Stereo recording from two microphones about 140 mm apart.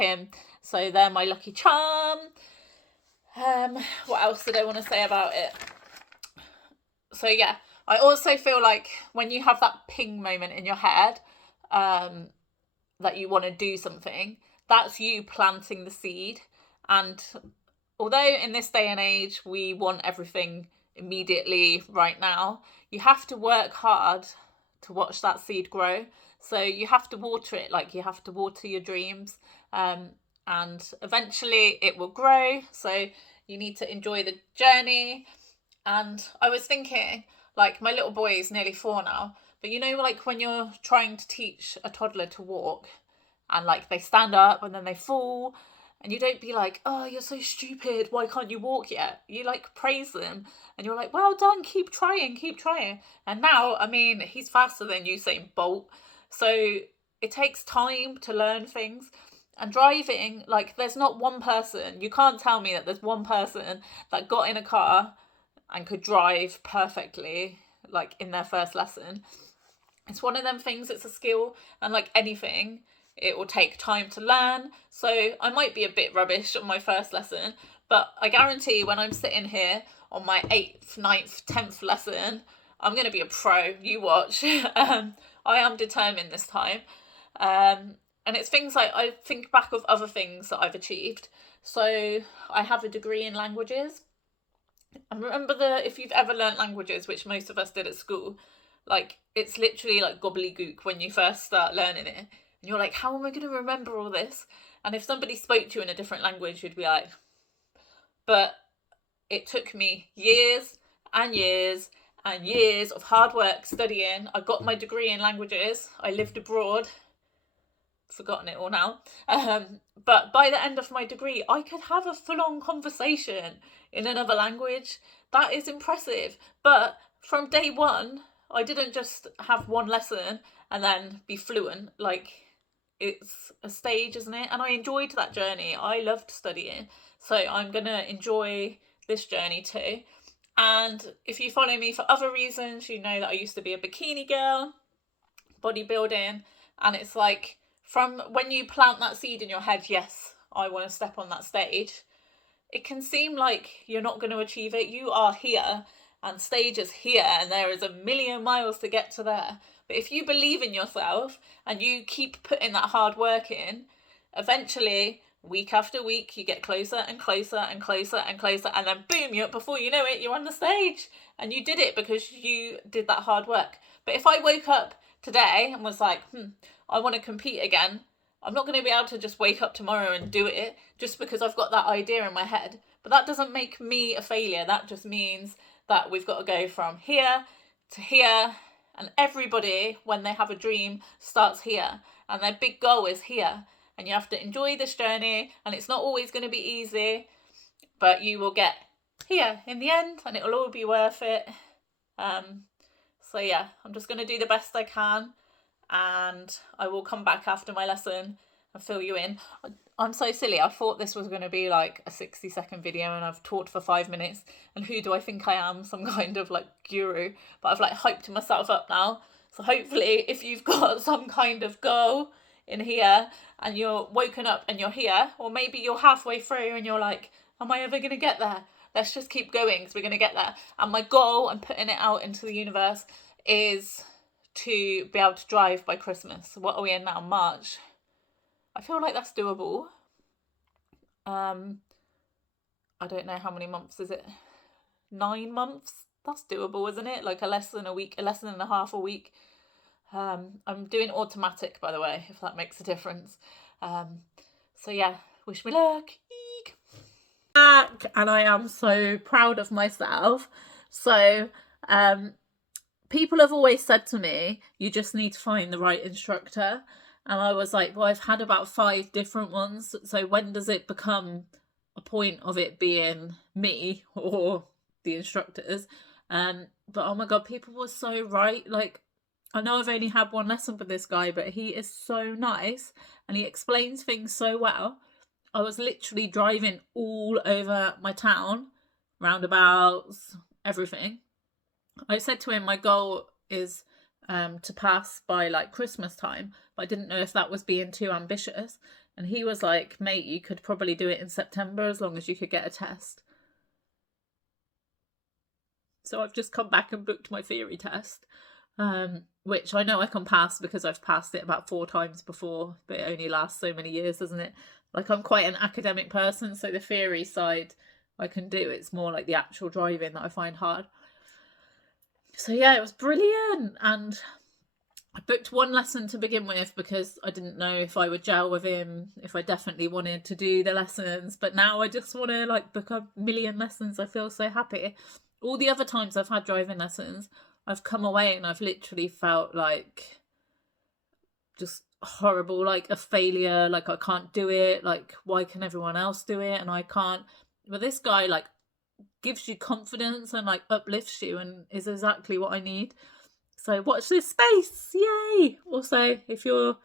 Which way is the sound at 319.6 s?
30° right (ahead or behind).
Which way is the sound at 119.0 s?
10° right (ahead or behind).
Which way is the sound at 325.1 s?
25° right (ahead or behind).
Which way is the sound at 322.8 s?
25° right (ahead or behind).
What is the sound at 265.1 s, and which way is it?
Speech, 35° right (ahead or behind).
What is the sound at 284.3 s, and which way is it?
Speech, 35° right (ahead or behind).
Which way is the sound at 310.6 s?
25° right (ahead or behind).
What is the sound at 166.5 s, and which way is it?
Speech, 10° right (ahead or behind).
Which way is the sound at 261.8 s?
35° right (ahead or behind).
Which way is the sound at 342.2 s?
35° right (ahead or behind).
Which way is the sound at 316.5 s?
45° right (ahead or behind).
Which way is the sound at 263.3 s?
35° right (ahead or behind).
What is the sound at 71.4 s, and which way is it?
Speech, 10° right (ahead or behind).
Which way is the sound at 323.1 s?
35° right (ahead or behind).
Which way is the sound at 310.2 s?
40° right (ahead or behind).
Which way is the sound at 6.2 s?
10° right (ahead or behind).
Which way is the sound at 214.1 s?
15° right (ahead or behind).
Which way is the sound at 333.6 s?
40° right (ahead or behind).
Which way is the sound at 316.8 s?
30° right (ahead or behind).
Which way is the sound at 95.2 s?
10° right (ahead or behind).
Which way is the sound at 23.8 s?
10° right (ahead or behind).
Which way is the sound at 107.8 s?
10° right (ahead or behind).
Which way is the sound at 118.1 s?
10° right (ahead or behind).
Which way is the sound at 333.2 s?
25° right (ahead or behind).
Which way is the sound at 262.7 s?
35° right (ahead or behind).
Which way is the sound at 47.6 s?
10° right (ahead or behind).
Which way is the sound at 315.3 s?
25° right (ahead or behind).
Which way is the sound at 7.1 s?
10° right (ahead or behind).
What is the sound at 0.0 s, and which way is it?
A woman's voice, 10° right (ahead or behind).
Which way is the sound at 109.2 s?
10° right (ahead or behind).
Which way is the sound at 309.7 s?
30° right (ahead or behind).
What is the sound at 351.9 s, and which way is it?
Speech, 45° right (ahead or behind).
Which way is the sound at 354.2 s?
25° right (ahead or behind).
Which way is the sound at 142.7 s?
10° right (ahead or behind).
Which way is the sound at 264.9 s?
20° right (ahead or behind).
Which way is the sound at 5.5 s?
10° left (ahead or behind).